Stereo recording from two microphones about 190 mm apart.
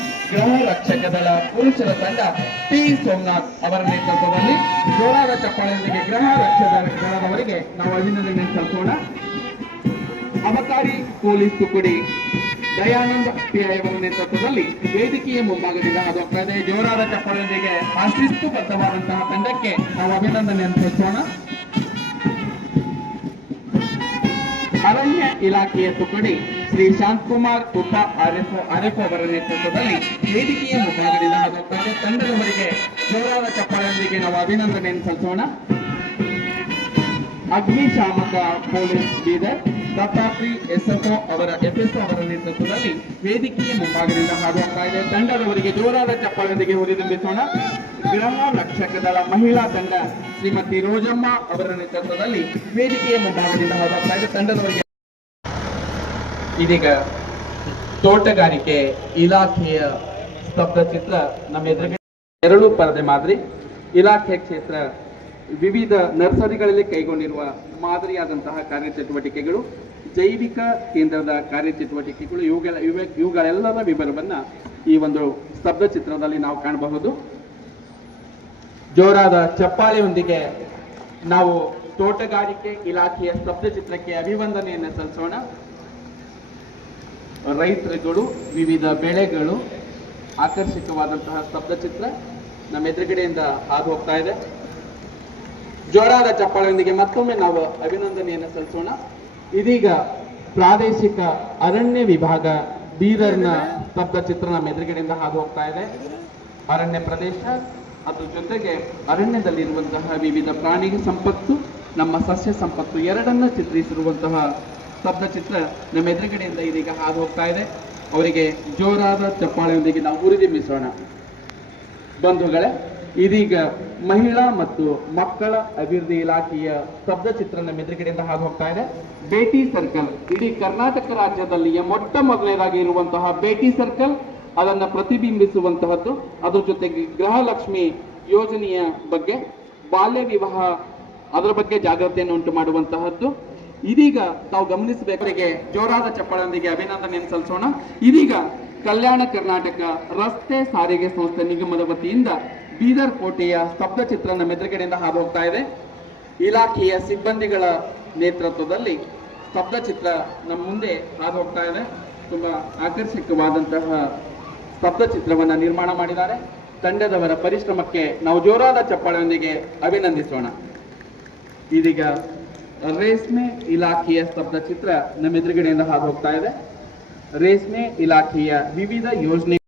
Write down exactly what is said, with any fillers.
ಗೃಹ ರಕ್ಷಕ ದಳ ಪುರುಷರ ತಂಡ ಟಿ ಸೋಮನಾಥ್ ಅವರ ನೇತೃತ್ವದಲ್ಲಿ ಜೋರಾದ ಚಪ್ಪಾಳೆಯೊಂದಿಗೆ ಗೃಹ ರಕ್ಷಕ ದಳದವರಿಗೆ ನಾವು ಅಭಿನಂದನೆ ಸಲ್ಲಿಸೋಣ. ಅಬಕಾರಿ ಪೊಲೀಸ್ ತುಕಡಿ ದಯಾನಂದ್ ಪಿಐ ಅವರ ನೇತೃತ್ವದಲ್ಲಿ ವೇದಿಕೆಯ ಮುಂಭಾಗದಿಂದ ಅದು ಹೋಗ್ತದೆ. ಜೋರಾದ ಚಪ್ಪಾಳೆಯೊಂದಿಗೆ ಆ ಶಿಸ್ತುಬದ್ಧವಾದಂತಹ ತಂಡಕ್ಕೆ ನಾವು ಅಭಿನಂದನೆಯನ್ನು ಸಲ್ಲಿಸೋಣ. ಅರಣ್ಯ ಇಲಾಖೆಯ ತುಕಡಿ ಶ್ರೀ ಶಾಂತಕುಮಾರ್ ಕುಪ್ಪ ಆರಿಫ್ ಆರಿಫ್ ಅವರ ನೇತೃತ್ವದಲ್ಲಿ ವೇದಿಕೆಯ ಮುಂಭಾಗದಿಂದ ಅದು ಹೋಗ್ತದೆ. ತಂಡದವರಿಗೆ ಜೋರಾದ ಚಪ್ಪಾಳೆಯೊಂದಿಗೆ ನಾವು ಅಭಿನಂದನೆಯನ್ನು ಸಲ್ಲಿಸೋಣ. ಅಗ್ನಿಶಾಮಕ ಪೊಲೀಸ್ ಬೀದರ್ ದತ್ತಾತ್ರಿ ಎಸ್ಎಫ್ಒ ಅವರ ಎಫ್ಎಸ್ಒ ಅವರ ನೇತೃತ್ವದಲ್ಲಿ ವೇದಿಕೆಯ ಮುಂಭಾಗದಿಂದ ಹಾದು ಹೋಗ್ತಾ ಇದೆ. ತಂಡದವರಿಗೆ ಜೋರಾದ ಚಪ್ಪಾಳೆಯೊಂದಿಗೆ ಹುರಿದುಂಬಿಸೋಣ. ಗೃಹ ರಕ್ಷಕ ದಳ ಮಹಿಳಾ ತಂಡ ಶ್ರೀಮತಿ ರೋಜಮ್ಮ ಅವರ ನೇತೃತ್ವದಲ್ಲಿ ವೇದಿಕೆಯ ಮುಂಭಾಗದಿಂದ ಹಾದು ಹೋಗ್ತಾ ಇದೆ. ತಂಡದವರಿಗೆ ಇದೀಗ ತೋಟಗಾರಿಕೆ ಇಲಾಖೆಯ ಸ್ತಬ್ಧ ಚಿತ್ರ ನಮ್ಮ ಎದುರಿಗೆ ಎರಡು ಪರದೆ ಮಾದರಿ ಇಲಾಖೆ ಕ್ಷೇತ್ರ ವಿವಿಧ ನರ್ಸರಿಗಳಲ್ಲಿ ಕೈಗೊಂಡಿರುವ ಮಾದರಿಯಾದಂತಹ ಕಾರ್ಯಚಟುವಟಿಕೆಗಳು, ಜೈವಿಕ ಕೇಂದ್ರದ ಕಾರ್ಯಚಟುವಟಿಕೆಗಳು, ಇವುಗಳ ಇವುಗಳೆಲ್ಲರ ವಿವರವನ್ನು ಈ ಒಂದು ಸ್ತಬ್ಧ ಚಿತ್ರದಲ್ಲಿ ನಾವು ಕಾಣಬಹುದು. ಜೋರಾದ ಚಪ್ಪಾಳೆಯೊಂದಿಗೆ ನಾವು ತೋಟಗಾರಿಕೆ ಇಲಾಖೆಯ ಸ್ತಬ್ಧ ಚಿತ್ರಕ್ಕೆ ಅಭಿವಂದನೆಯನ್ನು ಸಲ್ಲಿಸೋಣ. ರೈತರುಗಳು, ವಿವಿಧ ಬೆಳೆಗಳು, ಆಕರ್ಷಕವಾದಂತಹ ಸ್ತಬ್ಧ ಚಿತ್ರ ನಮ್ಮ ಎದುರುಗಡೆಯಿಂದ ಹಾದು ಹೋಗ್ತಾ ಇದೆ. ಜೋರಾದ ಚಪ್ಪಾಳೆಯೊಂದಿಗೆ ಮತ್ತೊಮ್ಮೆ ನಾವು ಅಭಿನಂದನೆಯನ್ನು ಸಲ್ಲಿಸೋಣ. ಇದೀಗ ಪ್ರಾದೇಶಿಕ ಅರಣ್ಯ ವಿಭಾಗ ಬೀದರ್ನ ಸ್ತಬ್ಧ ಚಿತ್ರ ನಮ್ಮ ಎದುರುಗಡೆಯಿಂದ ಹಾದು ಹೋಗ್ತಾ ಇದೆ. ಅರಣ್ಯ ಪ್ರದೇಶ, ಅದ್ರ ಜೊತೆಗೆ ಅರಣ್ಯದಲ್ಲಿರುವಂತಹ ವಿವಿಧ ಪ್ರಾಣಿ ಸಂಪತ್ತು, ನಮ್ಮ ಸಸ್ಯ ಸಂಪತ್ತು ಎರಡನ್ನ ಚಿತ್ರಿಸಿರುವಂತಹ ಸ್ತಬ್ಧ ಚಿತ್ರ ನಮ್ಮ ಎದುರುಗಡೆಯಿಂದ ಇದೀಗ ಹಾದು ಹೋಗ್ತಾ ಇದೆ. ಅವರಿಗೆ ಜೋರಾದ ಚಪ್ಪಾಳೆಯೊಂದಿಗೆ ನಾವು ಹುರಿದುಂಬಿಸೋಣ. ಬಂಧುಗಳೇ, ಇದೀಗ ಮಹಿಳಾ ಮತ್ತು ಮಕ್ಕಳ ಅಭಿವೃದ್ಧಿ ಇಲಾಖೆಯ ಸ್ತಬ್ಧ ಚಿತ್ರ ನಮ್ಮ ಎದುರುಗಡೆಯಿಂದ ಹಾದು ಹೋಗ್ತಾ ಇದೆ. ಬೇಟಿ ಸರ್ಕಲ್ ಇಡೀ ಕರ್ನಾಟಕ ರಾಜ್ಯದಲ್ಲಿಯೇ ಮೊಟ್ಟ ಮೊದಲನೇದಾಗಿ ಇರುವಂತಹ ಬೇಟಿ ಸರ್ಕಲ್ ಅದನ್ನು ಪ್ರತಿಬಿಂಬಿಸುವಂತಹದ್ದು. ಅದ್ರ ಜೊತೆಗೆ ಗೃಹಲಕ್ಷ್ಮಿ ಯೋಜನೆಯ ಬಗ್ಗೆ, ಬಾಲ್ಯ ವಿವಾಹ ಅದರ ಬಗ್ಗೆ ಜಾಗೃತಿಯನ್ನು ಉಂಟು ಮಾಡುವಂತಹದ್ದು. ಇದೀಗ ತಾವು ಗಮನಿಸಬೇಕರಿಗೆ ಜೋರಾದ ಚಪ್ಪಾಳೆಯೊಂದಿಗೆ ಅಭಿನಂದನೆಯನ್ನು ಸಲ್ಲಿಸೋಣ. ಇದೀಗ ಕಲ್ಯಾಣ ಕರ್ನಾಟಕ ರಸ್ತೆ ಸಾರಿಗೆ ಸಂಸ್ಥೆ ನಿಗಮದ ವತಿಯಿಂದ ಬೀದರ್ ಕೋಟೆಯ ಸ್ತಬ್ಧ ಚಿತ್ರ ನಮ್ಮ ಎದುರುಗಡೆಯಿಂದ ಹಾದು ಹೋಗ್ತಾ ಇದೆ. ಇಲಾಖೆಯ ಸಿಬ್ಬಂದಿಗಳ ನೇತೃತ್ವದಲ್ಲಿ ಸ್ತಬ್ಧ ಚಿತ್ರ ನಮ್ಮ ಮುಂದೆ ಹಾದು ಹೋಗ್ತಾ ಇದೆ. ತುಂಬಾ ಆಕರ್ಷಕವಾದಂತಹ ಸ್ತಬ್ಧ ಚಿತ್ರವನ್ನು ನಿರ್ಮಾಣ ಮಾಡಿದ್ದಾರೆ. ತಂಡದವರ ಪರಿಶ್ರಮಕ್ಕೆ ನಾವು ಜೋರಾದ ಚಪ್ಪಾಳೆಯೊಂದಿಗೆ ಅಭಿನಂದಿಸೋಣ. ಇದೀಗ ರೇಷ್ಮೆ ಇಲಾಖೆಯ ಸ್ತಬ್ಧ ಚಿತ್ರ ನಮ್ಮ ಎದುರುಗಡೆಯಿಂದ ಹಾದು ಹೋಗ್ತಾ ಇದೆ. ರೇಷ್ಮೆ ಇಲಾಖೆಯ ವಿವಿಧ ಯೋಜನೆ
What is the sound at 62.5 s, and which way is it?
A man's voice, 70° left (ahead or behind).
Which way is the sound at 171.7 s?
60° left (ahead or behind).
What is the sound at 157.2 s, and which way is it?
A man's voice, 65° left (ahead or behind).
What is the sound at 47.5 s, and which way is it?
Music, 30° right (ahead or behind).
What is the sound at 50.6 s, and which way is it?
A man's voice, 65° left (ahead or behind).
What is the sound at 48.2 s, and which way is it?
Speech, 30° left (ahead or behind).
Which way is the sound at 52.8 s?
50° left (ahead or behind).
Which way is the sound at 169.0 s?
65° left (ahead or behind).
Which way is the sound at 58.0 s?
55° left (ahead or behind).